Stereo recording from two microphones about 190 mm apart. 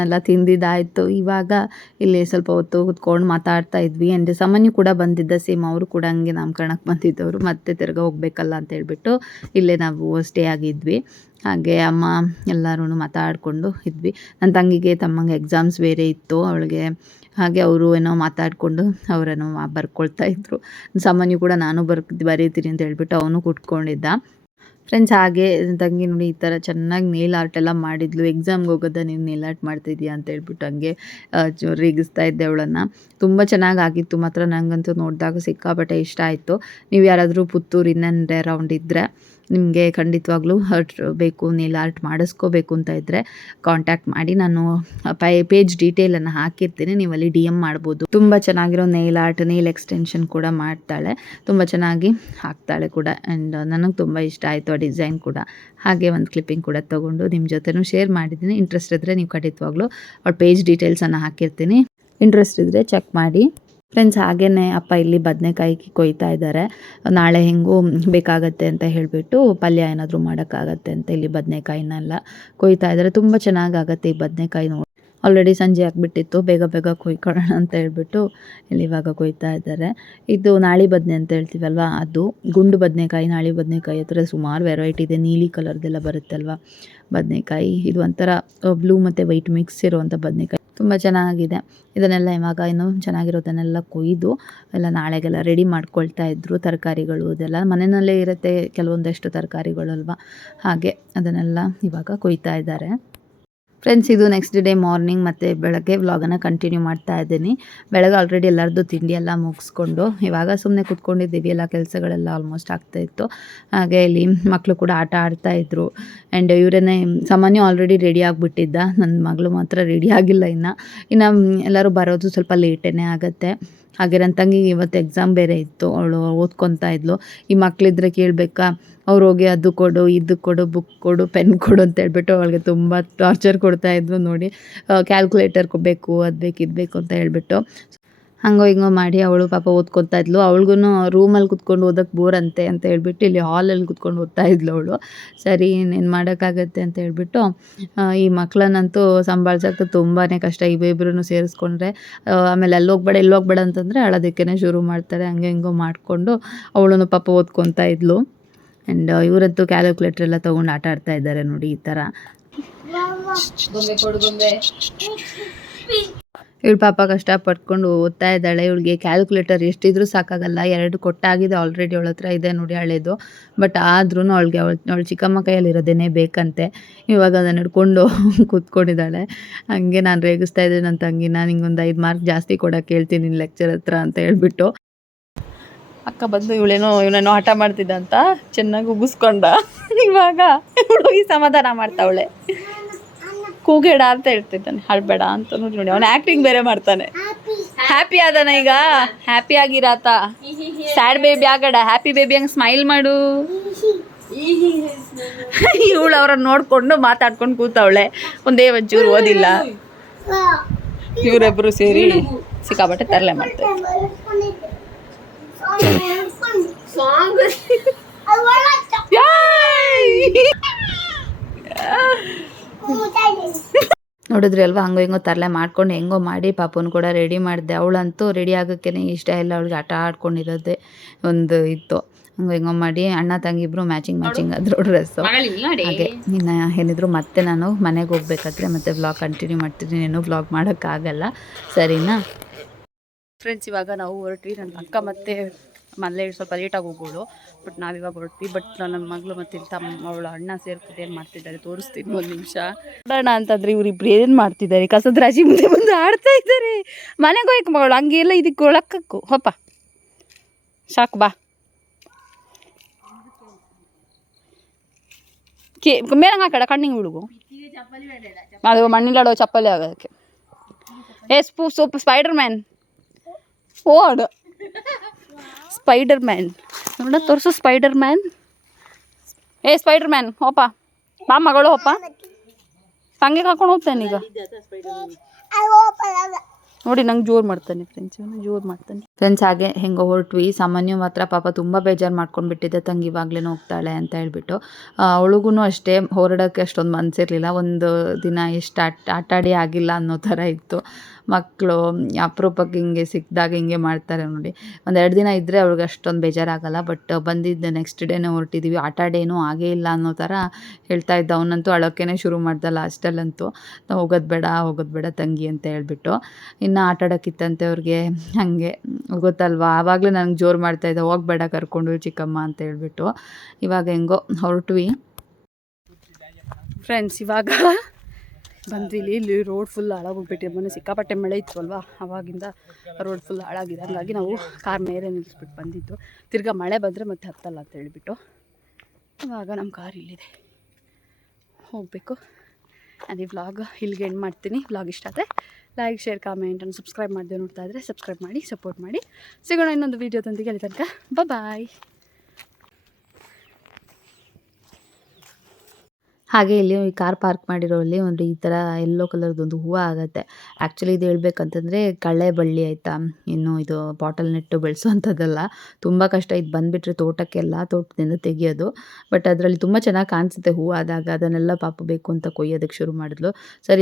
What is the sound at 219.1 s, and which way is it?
Giggle, 5° right (ahead or behind).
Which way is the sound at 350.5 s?
Centre (ahead or behind).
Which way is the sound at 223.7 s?
5° right (ahead or behind).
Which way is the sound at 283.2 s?
5° left (ahead or behind).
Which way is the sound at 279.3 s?
5° left (ahead or behind).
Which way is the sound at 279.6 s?
Centre (ahead or behind).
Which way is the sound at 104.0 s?
5° left (ahead or behind).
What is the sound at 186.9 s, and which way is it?
A woman's voice, 5° right (ahead or behind).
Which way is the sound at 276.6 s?
15° right (ahead or behind).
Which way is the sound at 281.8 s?
Centre (ahead or behind).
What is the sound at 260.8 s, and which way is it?
Speech, 5° left (ahead or behind).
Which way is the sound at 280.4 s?
10° left (ahead or behind).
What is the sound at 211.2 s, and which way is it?
Speech, centre (ahead or behind).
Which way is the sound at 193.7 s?
5° right (ahead or behind).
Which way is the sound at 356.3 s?
Centre (ahead or behind).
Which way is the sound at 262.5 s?
5° left (ahead or behind).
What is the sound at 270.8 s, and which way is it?
A woman's voice, 5° left (ahead or behind).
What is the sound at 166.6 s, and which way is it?
Speech, 5° left (ahead or behind).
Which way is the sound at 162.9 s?
10° right (ahead or behind).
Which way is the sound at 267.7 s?
45° left (ahead or behind).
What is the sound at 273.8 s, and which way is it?
Speech, 15° left (ahead or behind).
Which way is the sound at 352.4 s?
15° left (ahead or behind).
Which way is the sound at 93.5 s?
5° left (ahead or behind).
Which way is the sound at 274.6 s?
50° left (ahead or behind).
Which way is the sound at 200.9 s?
10° left (ahead or behind).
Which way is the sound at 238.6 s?
5° right (ahead or behind).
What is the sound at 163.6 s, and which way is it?
Speech, 10° right (ahead or behind).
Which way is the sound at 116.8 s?
5° left (ahead or behind).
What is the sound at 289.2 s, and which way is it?
Speech, 15° left (ahead or behind).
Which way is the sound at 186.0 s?
10° right (ahead or behind).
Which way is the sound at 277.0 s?
Centre (ahead or behind).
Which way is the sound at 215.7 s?
10° right (ahead or behind).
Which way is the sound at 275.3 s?
5° right (ahead or behind).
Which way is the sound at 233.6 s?
Centre (ahead or behind).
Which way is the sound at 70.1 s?
5° left (ahead or behind).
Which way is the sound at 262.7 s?
10° right (ahead or behind).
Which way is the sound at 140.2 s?
5° left (ahead or behind).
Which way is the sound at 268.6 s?
15° left (ahead or behind).